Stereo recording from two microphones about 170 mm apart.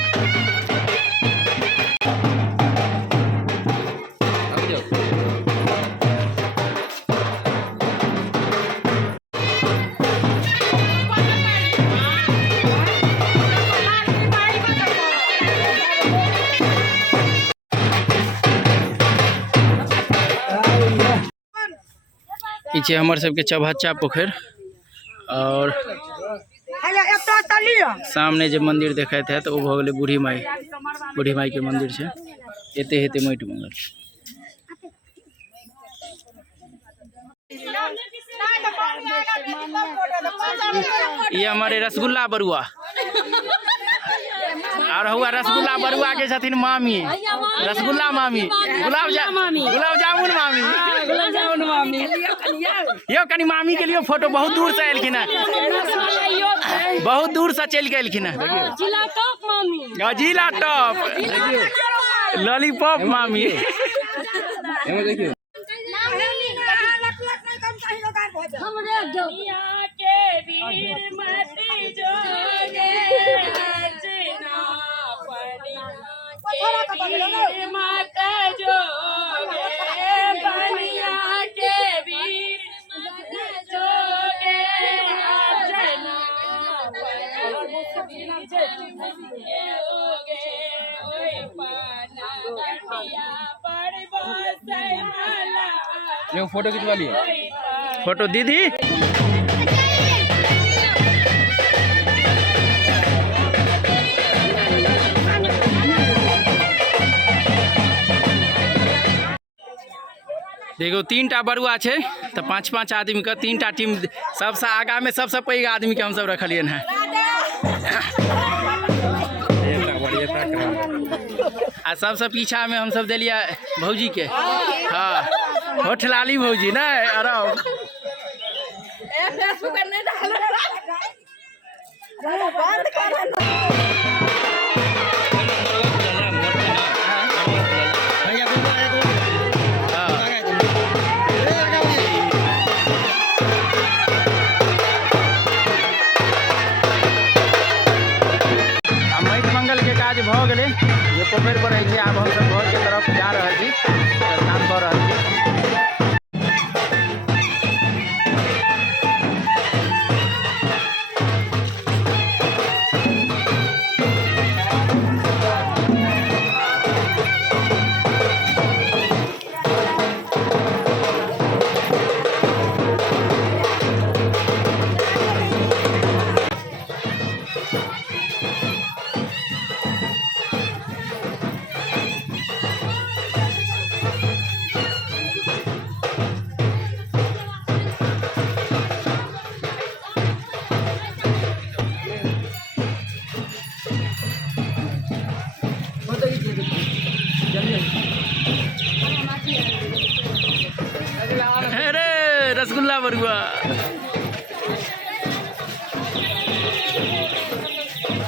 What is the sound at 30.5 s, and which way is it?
Speech, 15° left (ahead or behind).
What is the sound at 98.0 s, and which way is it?
Speech, 10° left (ahead or behind).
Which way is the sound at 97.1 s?
60° right (ahead or behind).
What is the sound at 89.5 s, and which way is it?
Female singing, 65° right (ahead or behind).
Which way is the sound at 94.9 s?
65° right (ahead or behind).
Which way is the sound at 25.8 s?
20° left (ahead or behind).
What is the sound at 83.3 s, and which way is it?
Female singing, 50° right (ahead or behind).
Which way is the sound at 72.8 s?
65° right (ahead or behind).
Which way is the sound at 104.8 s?
60° right (ahead or behind).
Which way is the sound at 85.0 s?
60° right (ahead or behind).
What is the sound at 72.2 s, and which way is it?
A capella, 65° right (ahead or behind).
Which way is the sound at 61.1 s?
25° right (ahead or behind).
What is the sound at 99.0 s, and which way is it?
Music, 50° right (ahead or behind).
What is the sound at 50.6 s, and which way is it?
Speech, 20° right (ahead or behind).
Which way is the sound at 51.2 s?
5° right (ahead or behind).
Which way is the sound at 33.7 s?
60° left (ahead or behind).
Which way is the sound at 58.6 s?
25° right (ahead or behind).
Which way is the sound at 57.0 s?
Centre (ahead or behind).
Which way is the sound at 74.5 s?
55° right (ahead or behind).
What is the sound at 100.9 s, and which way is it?
Music, 45° right (ahead or behind).